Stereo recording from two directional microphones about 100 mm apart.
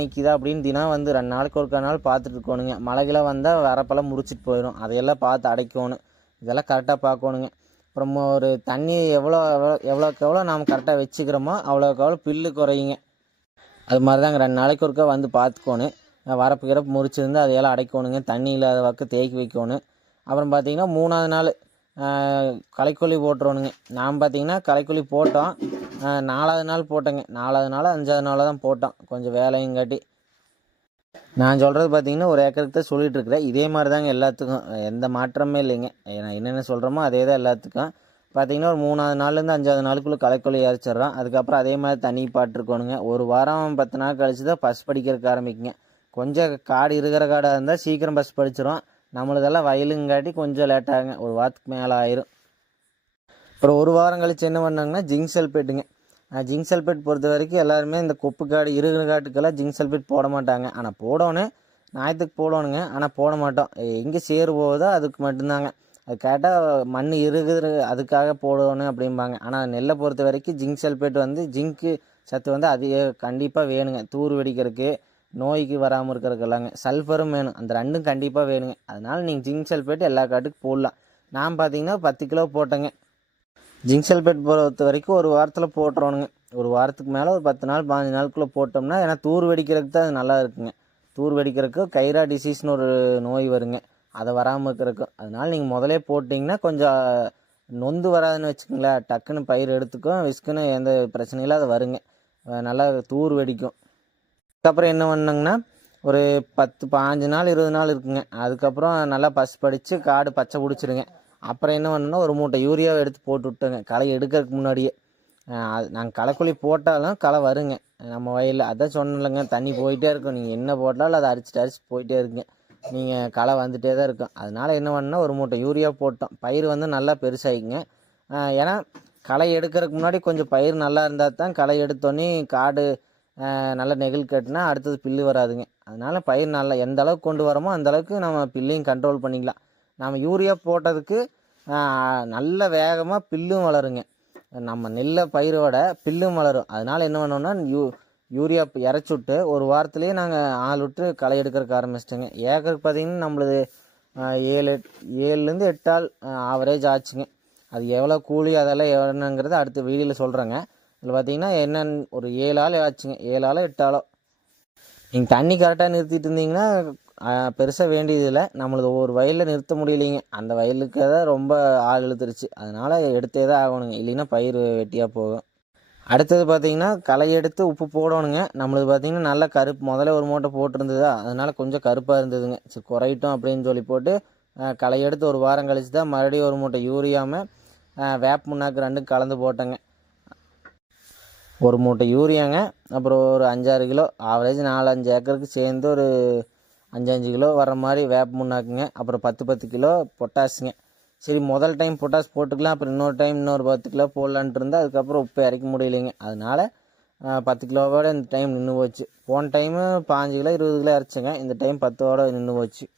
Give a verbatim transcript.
நிற்கிதா அப்படின்னு தினம் வந்து ரெண்டு நாளைக்கு ஒரு நாள் பார்த்துட்டு இருக்கணுங்க. மழைகளை வந்தால் வரப்பெல்லாம் முடிச்சிட்டு போயிடும், அதையெல்லாம் பார்த்து அடைக்கணும். இதெல்லாம் கரெக்டாக பார்க்கணுங்க. அப்புறம் ஒரு தண்ணி எவ்வளோ எவ்வளோ எவ்வளோக்கு எவ்வளோ நாம் கரெக்டாக வச்சுக்கிறோமோ அவ்வளோக்கு எவ்வளோ பில்லு குறையுங்க. அது மாதிரி தாங்க ரெண்டு நாளைக்கு ஒருக்கா வந்து பார்த்துக்கணும். வரப்பு கிறப்பு முறிச்சிருந்து அதையெல்லாம் அடைக்கணுங்க. தண்ணி இல்லாத பக்கம் தேக்கி வைக்கணும். அப்புறம் பார்த்திங்கன்னா மூணாவது நாள் களைக்கொல்லி போட்டுருவணுங்க. நாம் பார்த்திங்கன்னா களைக்கொல்லி போட்டோம், நாலாவது நாள் போட்டேங்க. நாலாவது நாள் அஞ்சாவது நாள் தான் போட்டோம், கொஞ்சம் வேலையுங்காட்டி. நான் சொல்கிறது பார்த்திங்கன்னா ஒரு ஏக்கருக்கு தான் சொல்லிகிட்ருக்குறேன். இதே மாதிரி தாங்க எல்லாத்துக்கும், எந்த மாற்றமே இல்லைங்க. நான் என்னென்ன சொல்கிறோமோ அதே தான் எல்லாத்துக்கும். பார்த்திங்கன்னா ஒரு மூணாவது நாள்லேருந்து அஞ்சாவது நாளுக்குள்ளே களைக்கொல்லி இறச்சிட்றோம். அதுக்கப்புறம் அதே மாதிரி தண்ணி பாட்டுருக்கணுங்க. ஒரு வாரம் பத்து நாள் கழிச்சு தான் பஸ் படிக்கிறதுக்கு ஆரம்பிக்குங்க. கொஞ்சம் காடு இருக்கிற காடாக இருந்தால் சீக்கிரம் பஸ் படிச்சிடும். நம்மளதெல்லாம் வயலுங்காட்டி கொஞ்சம் லேட்டாகுங்க, ஒரு வாரத்துக்கு மேலே ஆயிரும். அப்புறம் ஒரு வாரம் கழிச்சு என்ன பண்ணாங்கன்னா ஜிங்க் சல்பேட்டுங்க. ஜிங்க் சல்பேட் பொறுத்த வரைக்கும் எல்லாருமே இந்த கொப்பு காடு இருக்கிற காட்டுக்கெல்லாம் ஜிங்க் சல்பேட் போட மாட்டாங்க. ஆனால் போடணும், ஞாயிற்றுக்கு போடணுங்க. ஆனால் போட மாட்டோம். எங்கே சேரு போகுதோ அதுக்கு மட்டும்தாங்க. அது கேட்டால் மண் இருக்குது அதுக்காக போடணும் அப்படிம்பாங்க. ஆனால் நெல்லை பொறுத்த வரைக்கும் ஜிங்க் சல்பேட் வந்து ஜிங்க்கு சத்து வந்து அதிக கண்டிப்பாக வேணுங்க. தூர் வெடிக்கிறதுக்கு, நோய்க்கு வராமல் இருக்கிறதுக்கெல்லாங்க. சல்ஃபரும் வேணும், அந்த ரெண்டும் கண்டிப்பாக வேணுங்க. அதனால் நீங்கள் ஜிங்க் சல்பேட் எல்லா காட்டுக்கு போடலாம். நான் பார்த்தீங்கன்னா பத்து கிலோ போட்டேங்க. ஜிங்க் சல்பேட் பொறுத்த வரைக்கும் ஒரு வாரத்தில் போட்டுறோனுங்க. ஒரு வாரத்துக்கு மேலே ஒரு பத்து நாள் பாஞ்சு நாளுக்குள்ளே போட்டோம்னா, ஏன்னா தூர் வெடிக்கிறதுக்கு தான் அது நல்லா இருக்குங்க. தூர் வெடிக்கிறதுக்கு கைரா டிசீஸ்னு ஒரு நோய் வருங்க, அதை வராமல் இருக்கிறதுக்கும். அதனால் நீங்கள் முதலே போட்டிங்கன்னா கொஞ்சம் நொந்து வராதுன்னு வச்சுக்கோங்களேன். டக்குன்னு பயிர் எடுத்துக்கும், விஸ்க்குன்னு எந்த பிரச்சனையிலும் அது வருங்க. நல்லா தூர் வெடிக்கும். அதுக்கப்புறம் என்ன பண்ணாங்கன்னா ஒரு பத்து பாஞ்சு நாள் இருபது நாள் இருக்குங்க. அதுக்கப்புறம் நல்லா பஸ் படித்து காடு பச்சை பிடிச்சிருங்க. அப்புறம் என்ன பண்ணணுன்னா ஒரு மூட்டை யூரியாவை எடுத்து போட்டு விட்டோங்க களை எடுக்கிறதுக்கு முன்னாடியே. நாங்கள் களைக்கொல்லி போட்டாலும் களை வருங்க நம்ம வயலில். அதான் சொன்னலைங்க, தண்ணி போயிட்டே இருக்கும். நீங்கள் என்ன போட்டாலும் அதை அரிச்சிட்டு அரிச்சு போயிட்டே இருக்குங்க. நீங்கள் களை வந்துகிட்டே தான் இருக்கும். அதனால் என்ன பண்ணால் ஒரு மூட்டை யூரியா போட்டோம். பயிர் வந்து நல்லா பெருசாகிக்குங்க. ஏன்னா களை எடுக்கிறதுக்கு முன்னாடி கொஞ்சம் பயிர் நல்லா இருந்தால் தான் களை எடுத்தோன்னே காடு நல்லா நெகிழ் கட்டினா அடுத்தது பில்லு வராதுங்க. அதனால் பயிர் நல்லா எந்த அளவுக்கு கொண்டு வரோமோ அந்தளவுக்கு நம்ம பில்லையும் கண்ட்ரோல் பண்ணிக்கலாம். நம்ம யூரியா போட்டதுக்கு நல்ல வேகமாக பில்லும் வளருங்க. நம்ம நெல்லை பயிரோட பில்லும் வளரும். அதனால் என்ன பண்ணோம்னா யூ யூரியா இறச்சி விட்டு ஒரு வாரத்துலேயே நாங்கள் ஆள் விட்டு களை எடுக்கிறதுக்கு ஆரம்பிச்சிட்டோங்க. ஏக்கருக்கு பார்த்திங்கன்னா நம்மளது ஏழு ஏழுலேருந்து எட்டு ஆள் ஆவரேஜ் ஆச்சுங்க. அது எவ்வளோ கூலி அதெல்லாம் என்னங்கிறது அடுத்த வீடியோவில் சொல்கிறேங்க. இதில் பார்த்திங்கன்னா என்னென்னு ஒரு ஏழு ஆள் ஆச்சுங்க. ஏழு ஆளோ எட்டு ஆளோ. நீங்கள் தண்ணி கரெக்டாக நிறுத்திட்டு இருந்தீங்கன்னா பெருசாக வேண்டியதில்லை. நம்மளது ஒவ்வொரு வயலில் நிறுத்த முடியலைங்க. அந்த வயலுக்கு தான் ரொம்ப ஆள் இழுத்துருச்சு. அதனால் எடுத்தே தான் ஆகணுங்க, இல்லைன்னா பயிர் வெட்டியாக போகும். அடுத்தது பார்த்திங்கன்னா களை எடுத்து உப்பு போடணுங்க. நம்மளது பார்த்திங்கன்னா நல்லா கருப்பு முதல்ல ஒரு மூட்டை போட்டிருந்ததா, அதனால் கொஞ்சம் கருப்பாக இருந்ததுங்க. சரி குறையிட்டோம் அப்படின்னு சொல்லி போட்டு களை எடுத்து ஒரு வாரம் கழிச்சு தான் மறுபடியும் ஒரு மூட்டை யூரியாமல் வேப்ப முன்னாக்கு ரெண்டும் கலந்து போட்டேங்க. ஒரு மூட்டை யூரியாங்க, அப்புறம் ஒரு அஞ்சாறு கிலோ ஆவரேஜ் நாலஞ்சு ஏக்கருக்கு சேர்ந்து ஒரு அஞ்சஞ்சு கிலோ வர்ற மாதிரி வேப்ப முன்னாக்குங்க. அப்புறம் பத்து பத்து கிலோ பொட்டாஸுங்க. சரி முதல் டைம் பொட்டாஸ் போட்டுக்கலாம், அப்புறம் இன்னொரு டைம் இன்னொரு பத்து கிலோ போடலான்ட்டு இருந்தால் அதுக்கப்புறம் உப்பு இறக்க முடியலைங்க. அதனால் பத்து கிலோவோட இந்த டைம் நின்று போச்சு. போன டைமு பாஞ்சு கிலோ இருபது கிலோ இறச்சிங்க, இந்த டைம் பத்தோட நின்று போச்சு.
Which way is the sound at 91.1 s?
25° right (ahead or behind).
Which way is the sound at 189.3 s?
35° right (ahead or behind).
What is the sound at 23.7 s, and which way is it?
Speech, 50° right (ahead or behind).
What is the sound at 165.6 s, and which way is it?
Speech, 40° right (ahead or behind).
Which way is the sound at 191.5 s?
35° right (ahead or behind).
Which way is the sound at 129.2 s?
50° right (ahead or behind).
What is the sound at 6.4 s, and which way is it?
Speech, 45° right (ahead or behind).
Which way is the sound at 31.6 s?
35° right (ahead or behind).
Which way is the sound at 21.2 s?
50° right (ahead or behind).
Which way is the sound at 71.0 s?
30° right (ahead or behind).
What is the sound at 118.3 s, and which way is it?
A man's voice, 50° right (ahead or behind).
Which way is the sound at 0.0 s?
30° right (ahead or behind).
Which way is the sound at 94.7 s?
30° right (ahead or behind).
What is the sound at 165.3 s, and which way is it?
Speech, 45° right (ahead or behind).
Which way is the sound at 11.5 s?
55° right (ahead or behind).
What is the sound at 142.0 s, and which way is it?
Speech, 40° right (ahead or behind).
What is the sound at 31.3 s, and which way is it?
Speech, 45° right (ahead or behind).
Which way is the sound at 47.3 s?
40° right (ahead or behind).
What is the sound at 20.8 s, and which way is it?
Speech, 35° right (ahead or behind).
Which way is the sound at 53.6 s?
50° right (ahead or behind).